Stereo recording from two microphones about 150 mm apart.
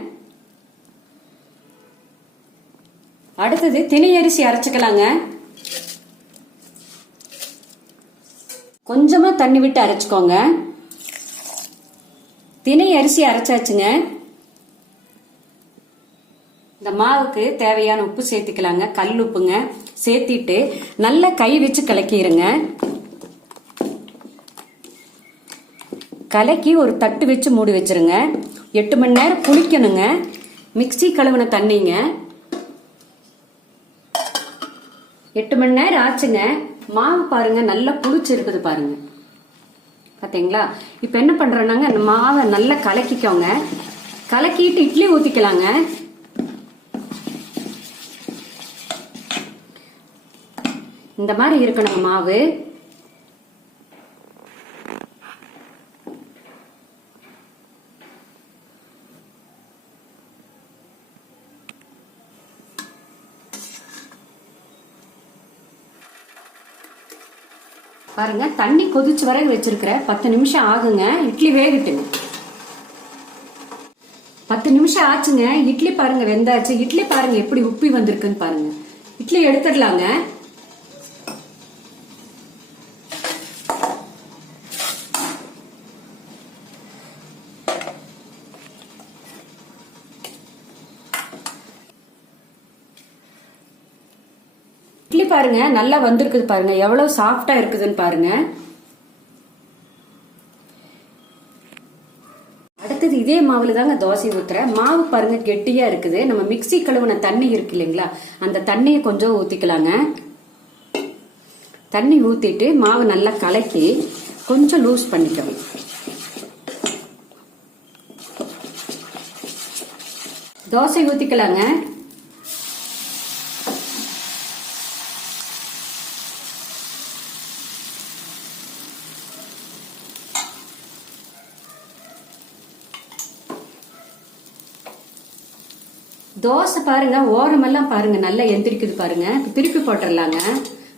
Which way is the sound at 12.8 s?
15° right (ahead or behind).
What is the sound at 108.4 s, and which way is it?
A woman's voice, 60° right (ahead or behind).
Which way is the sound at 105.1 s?
60° right (ahead or behind).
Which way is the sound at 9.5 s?
45° right (ahead or behind).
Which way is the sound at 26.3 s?
30° right (ahead or behind).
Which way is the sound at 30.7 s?
45° right (ahead or behind).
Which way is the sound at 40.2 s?
30° right (ahead or behind).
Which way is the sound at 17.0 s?
45° right (ahead or behind).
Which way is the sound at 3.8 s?
45° right (ahead or behind).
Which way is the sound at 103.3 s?
60° right (ahead or behind).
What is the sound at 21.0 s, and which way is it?
A woman's voice, 40° right (ahead or behind).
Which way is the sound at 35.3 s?
40° right (ahead or behind).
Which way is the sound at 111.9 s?
60° right (ahead or behind).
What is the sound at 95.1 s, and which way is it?
A woman's voice, 40° right (ahead or behind).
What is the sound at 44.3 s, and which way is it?
A woman's voice, 45° right (ahead or behind).